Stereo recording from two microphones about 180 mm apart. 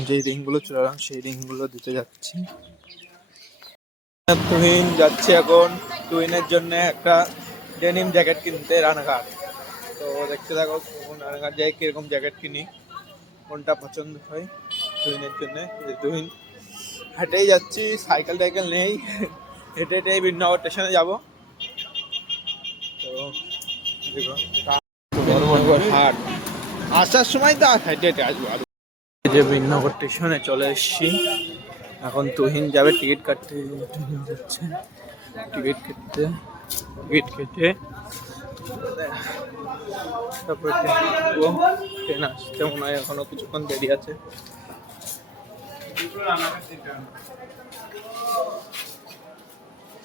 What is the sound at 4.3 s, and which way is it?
Speech, 20° right (ahead or behind).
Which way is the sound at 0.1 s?
25° right (ahead or behind).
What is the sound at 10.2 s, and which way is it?
Speech, 15° right (ahead or behind).